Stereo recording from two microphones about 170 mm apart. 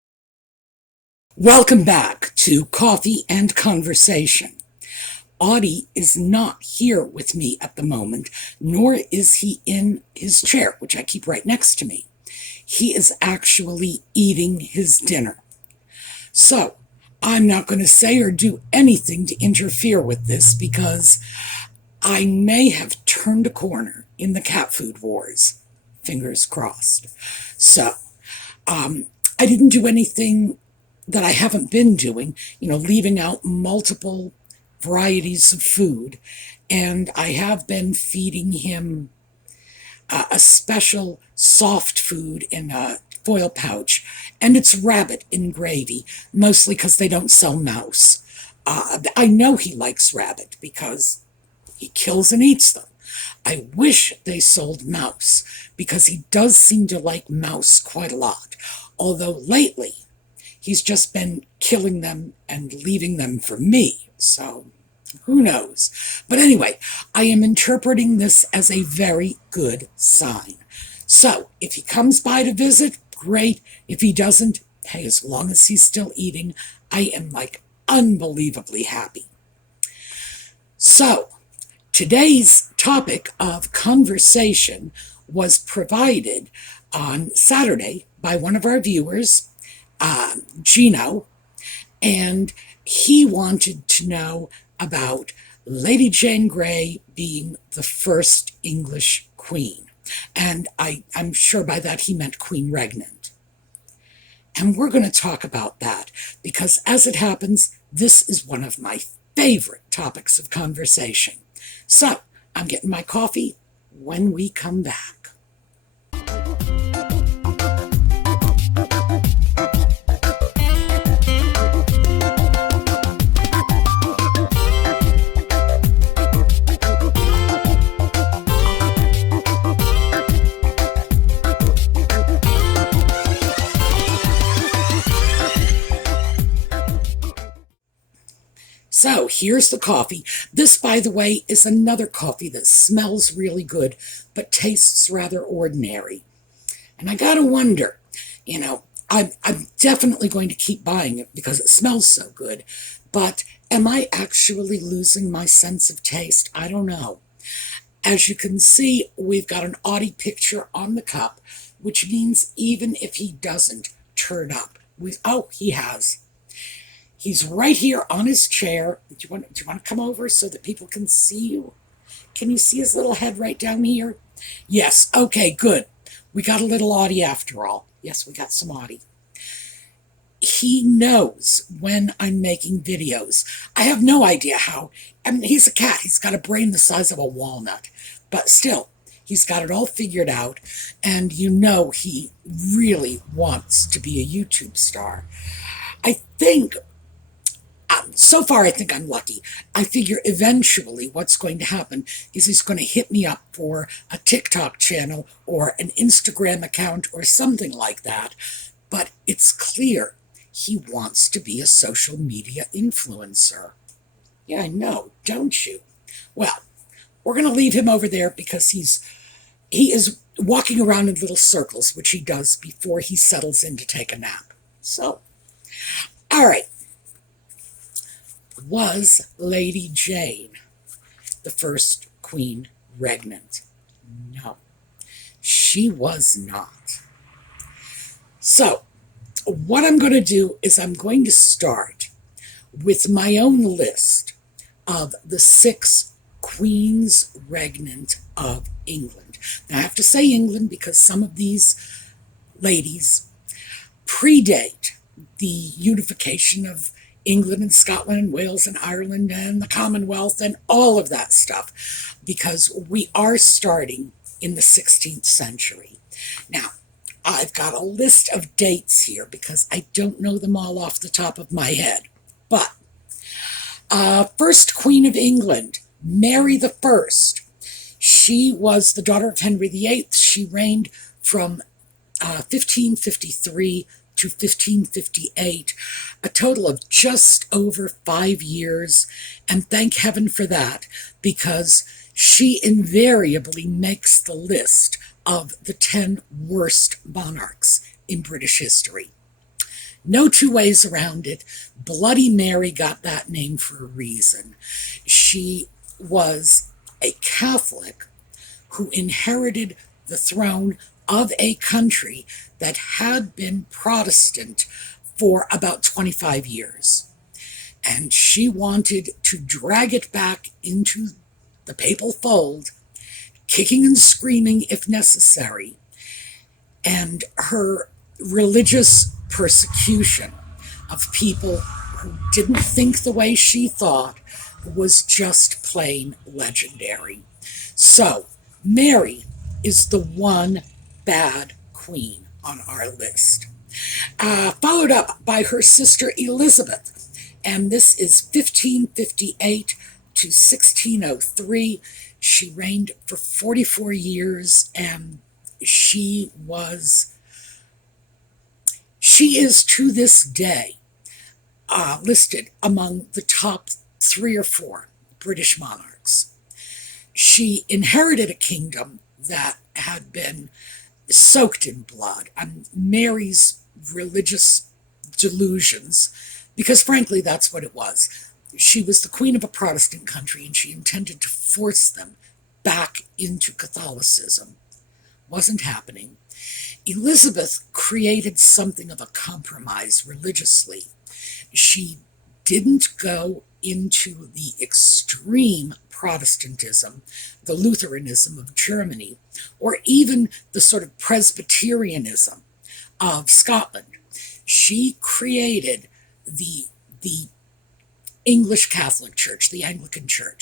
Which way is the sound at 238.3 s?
50° left (ahead or behind).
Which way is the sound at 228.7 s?
50° left (ahead or behind).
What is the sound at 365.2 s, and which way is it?
Speech, 50° left (ahead or behind).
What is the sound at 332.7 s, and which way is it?
A woman's voice, 50° left (ahead or behind).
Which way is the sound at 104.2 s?
50° left (ahead or behind).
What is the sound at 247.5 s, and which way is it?
A man's voice, 55° left (ahead or behind).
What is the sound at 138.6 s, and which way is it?
Speech, 55° left (ahead or behind).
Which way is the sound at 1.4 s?
50° left (ahead or behind).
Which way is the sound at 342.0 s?
50° left (ahead or behind).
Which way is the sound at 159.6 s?
50° left (ahead or behind).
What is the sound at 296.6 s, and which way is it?
Speech, 55° left (ahead or behind).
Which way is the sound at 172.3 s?
50° left (ahead or behind).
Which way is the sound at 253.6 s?
50° left (ahead or behind).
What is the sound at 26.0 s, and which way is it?
Speech, 50° left (ahead or behind).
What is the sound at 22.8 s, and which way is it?
Speech, 50° left (ahead or behind).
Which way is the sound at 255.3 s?
50° left (ahead or behind).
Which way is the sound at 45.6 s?
50° left (ahead or behind).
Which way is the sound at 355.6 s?
50° left (ahead or behind).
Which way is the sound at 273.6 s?
55° left (ahead or behind).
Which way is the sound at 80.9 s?
55° left (ahead or behind).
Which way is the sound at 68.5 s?
50° left (ahead or behind).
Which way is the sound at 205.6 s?
50° left (ahead or behind).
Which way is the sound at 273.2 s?
55° left (ahead or behind).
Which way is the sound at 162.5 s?
55° left (ahead or behind).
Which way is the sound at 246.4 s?
50° left (ahead or behind).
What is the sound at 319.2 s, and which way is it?
Speech, 50° left (ahead or behind).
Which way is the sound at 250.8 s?
45° left (ahead or behind).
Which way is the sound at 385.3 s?
50° left (ahead or behind).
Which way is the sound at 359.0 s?
50° left (ahead or behind).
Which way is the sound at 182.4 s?
50° left (ahead or behind).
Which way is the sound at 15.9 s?
50° left (ahead or behind).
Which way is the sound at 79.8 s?
50° left (ahead or behind).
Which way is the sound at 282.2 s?
55° left (ahead or behind).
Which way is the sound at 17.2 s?
50° left (ahead or behind).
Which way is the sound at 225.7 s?
55° left (ahead or behind).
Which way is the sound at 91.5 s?
50° left (ahead or behind).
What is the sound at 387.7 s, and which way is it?
A woman's voice, 50° left (ahead or behind).